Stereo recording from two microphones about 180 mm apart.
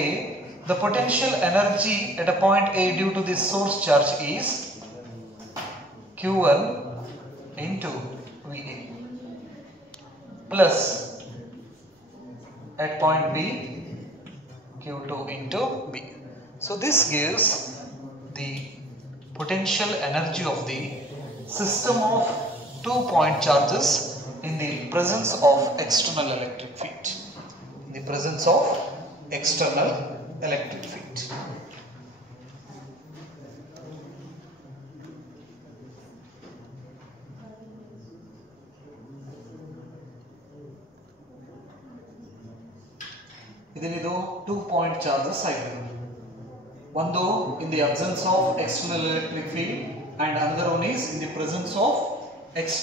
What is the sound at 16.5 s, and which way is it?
A woman's voice, 15° left (ahead or behind).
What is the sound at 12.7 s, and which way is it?
A man's voice, 15° right (ahead or behind).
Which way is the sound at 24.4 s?
10° right (ahead or behind).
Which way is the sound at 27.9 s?
50° right (ahead or behind).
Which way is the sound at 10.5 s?
10° right (ahead or behind).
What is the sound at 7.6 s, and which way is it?
A man's voice, 10° right (ahead or behind).